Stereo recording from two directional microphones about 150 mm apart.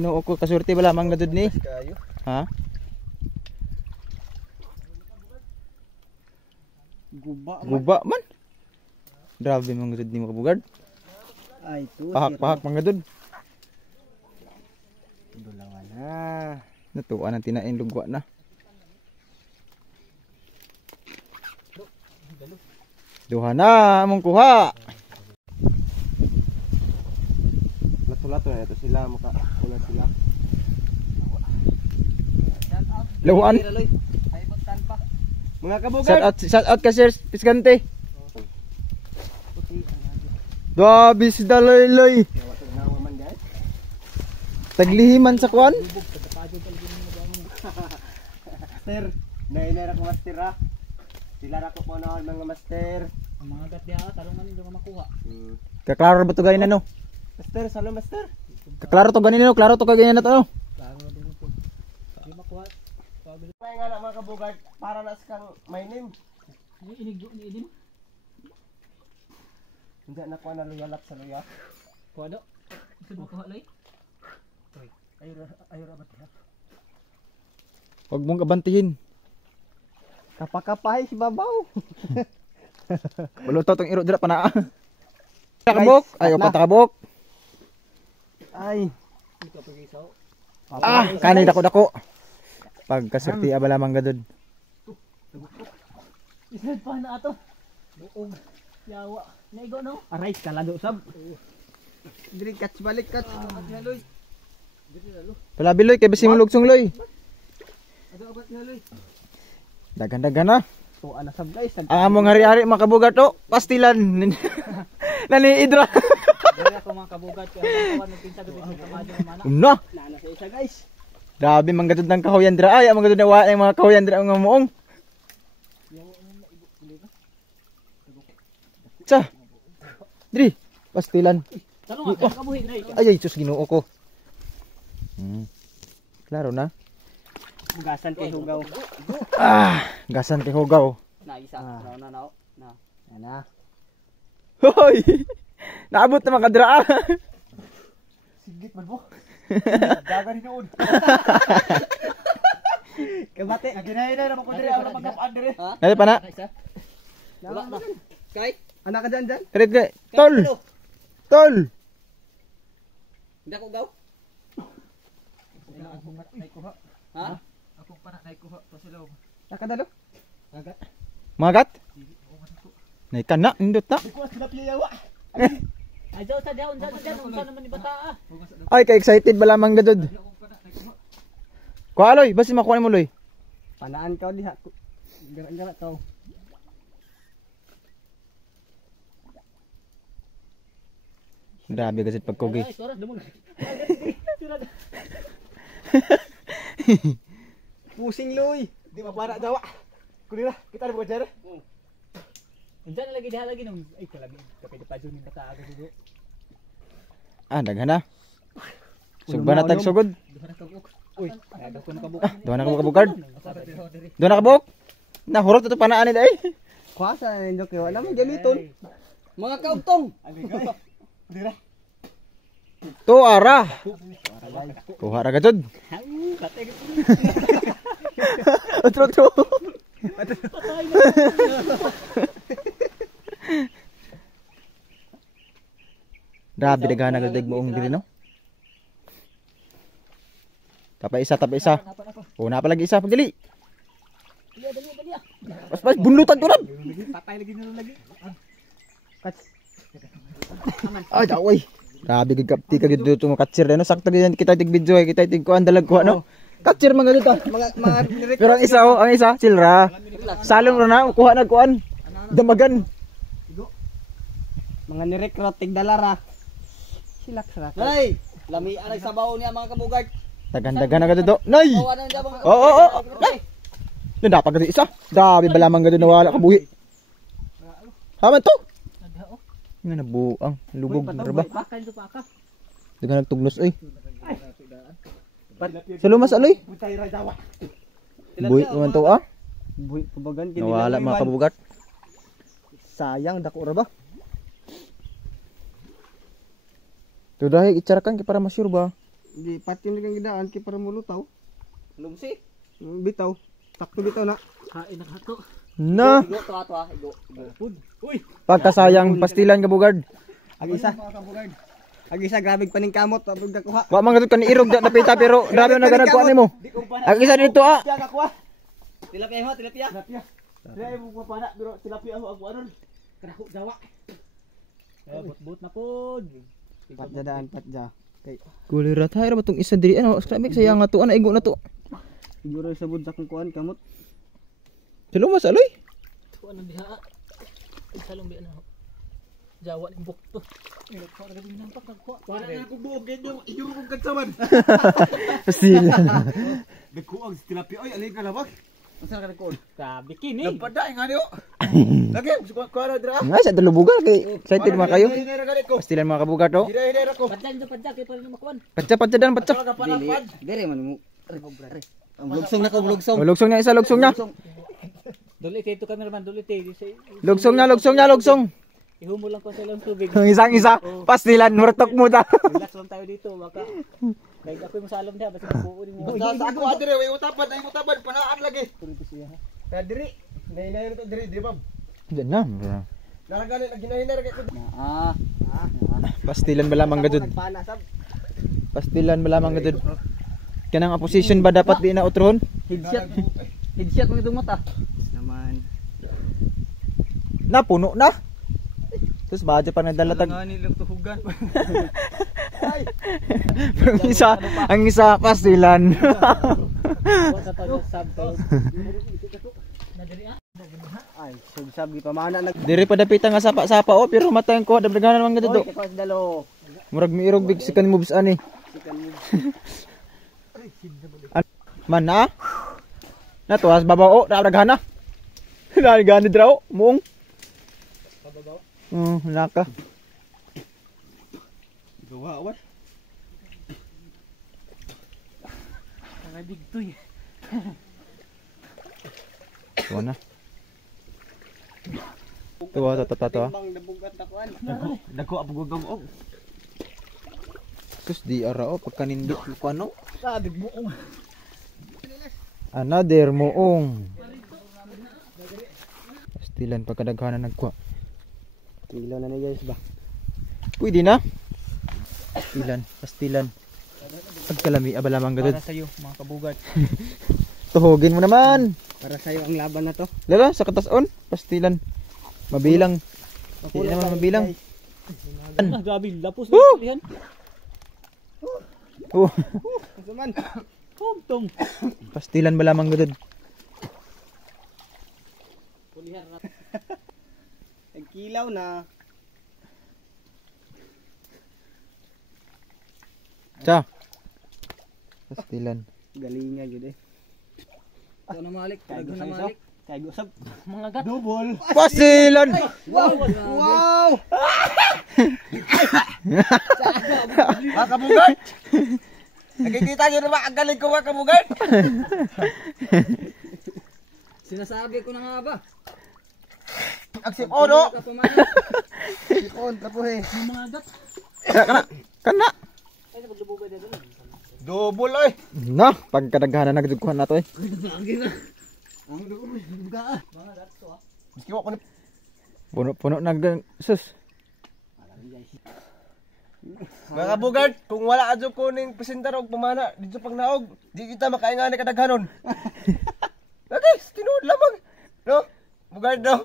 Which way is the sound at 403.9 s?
5° right (ahead or behind).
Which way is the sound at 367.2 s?
10° right (ahead or behind).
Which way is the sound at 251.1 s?
50° right (ahead or behind).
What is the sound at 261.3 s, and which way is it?
Speech, 10° left (ahead or behind).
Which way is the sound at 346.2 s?
20° right (ahead or behind).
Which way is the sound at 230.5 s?
25° right (ahead or behind).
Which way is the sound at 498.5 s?
90° left.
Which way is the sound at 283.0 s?
35° right (ahead or behind).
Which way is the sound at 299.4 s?
55° left (ahead or behind).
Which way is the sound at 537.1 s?
Centre (ahead or behind).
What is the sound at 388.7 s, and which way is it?
A man's voice, 10° right (ahead or behind).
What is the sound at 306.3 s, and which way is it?
Speech, 5° right (ahead or behind).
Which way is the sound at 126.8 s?
10° left (ahead or behind).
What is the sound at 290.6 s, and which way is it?
Speech, 5° right (ahead or behind).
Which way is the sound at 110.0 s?
20° left (ahead or behind).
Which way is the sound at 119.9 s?
40° left (ahead or behind).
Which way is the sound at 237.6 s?
20° right (ahead or behind).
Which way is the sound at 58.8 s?
25° right (ahead or behind).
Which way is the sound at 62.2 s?
90° left.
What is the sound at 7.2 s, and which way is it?
Speech, 60° right (ahead or behind).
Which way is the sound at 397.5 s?
15° left (ahead or behind).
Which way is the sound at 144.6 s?
10° right (ahead or behind).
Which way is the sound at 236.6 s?
10° right (ahead or behind).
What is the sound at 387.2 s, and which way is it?
Speech, 25° left (ahead or behind).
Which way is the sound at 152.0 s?
90° right.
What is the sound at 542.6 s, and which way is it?
Speech, 15° right (ahead or behind).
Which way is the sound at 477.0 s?
Centre (ahead or behind).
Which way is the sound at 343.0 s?
50° right (ahead or behind).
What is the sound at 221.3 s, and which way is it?
Speech, 80° right.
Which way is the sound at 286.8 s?
80° right.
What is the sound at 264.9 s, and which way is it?
Speech, 45° left (ahead or behind).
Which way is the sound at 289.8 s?
35° left (ahead or behind).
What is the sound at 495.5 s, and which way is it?
Speech, 25° right (ahead or behind).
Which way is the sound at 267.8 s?
25° right (ahead or behind).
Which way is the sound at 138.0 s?
80° left.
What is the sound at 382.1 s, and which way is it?
Speech, 25° right (ahead or behind).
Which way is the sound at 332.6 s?
30° left (ahead or behind).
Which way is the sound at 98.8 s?
15° right (ahead or behind).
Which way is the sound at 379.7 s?
90° right.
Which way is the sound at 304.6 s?
20° left (ahead or behind).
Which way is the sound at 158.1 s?
40° left (ahead or behind).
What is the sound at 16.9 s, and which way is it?
Speech, 5° right (ahead or behind).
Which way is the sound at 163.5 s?
75° right (ahead or behind).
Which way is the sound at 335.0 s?
50° right (ahead or behind).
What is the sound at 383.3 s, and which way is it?
A man's voice, 80° right.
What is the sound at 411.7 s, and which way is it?
Speech, 15° left (ahead or behind).